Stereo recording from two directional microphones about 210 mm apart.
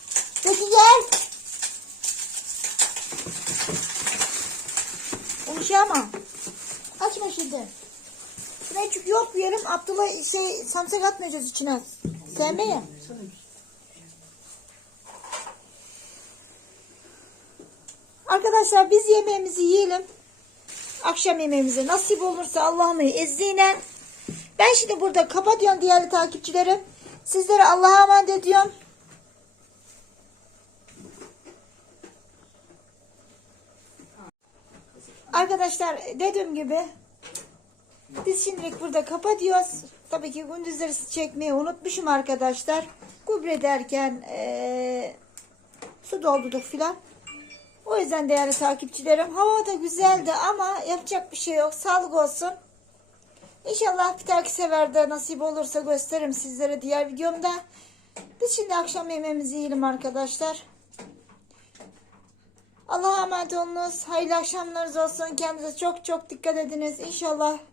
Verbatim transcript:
Dökeceğiz. Oluşuyor ama. Açma şimdi. Ben çünkü yok diyorum. Abdullah şey samsak atmayacağız içine. Sevme ya. Arkadaşlar biz yemeğimizi yiyelim. Akşam yemeğimize nasip olursa Allah'ın izniyle. Ben şimdi burada kapatıyorum değerli takipçilerim. Sizlere Allah'a emanet ediyorum. Arkadaşlar dediğim gibi biz şimdilik burada kapatıyoruz. Tabii ki gündüzleri çekmeyi unutmuşum arkadaşlar. Gübre derken ee, su doldurduk filan. O yüzden değerli takipçilerim hava da güzeldi ama yapacak bir şey yok. Sağlık olsun. İnşallah bir dahaki seferde nasip olursa gösteririm sizlere diğer videomda. Biz şimdi akşam yemeğimizi yiyelim arkadaşlar. Allah'a emanet olunuz. Hayırlı akşamlarınız olsun. Kendinize çok çok dikkat ediniz. İnşallah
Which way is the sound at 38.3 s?
Centre (ahead or behind).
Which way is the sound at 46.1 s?
5° right (ahead or behind).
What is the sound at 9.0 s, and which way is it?
A child's voice, 10° left (ahead or behind).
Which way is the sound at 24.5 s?
Centre (ahead or behind).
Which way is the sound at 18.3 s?
10° left (ahead or behind).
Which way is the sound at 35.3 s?
5° left (ahead or behind).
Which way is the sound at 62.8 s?
5° left (ahead or behind).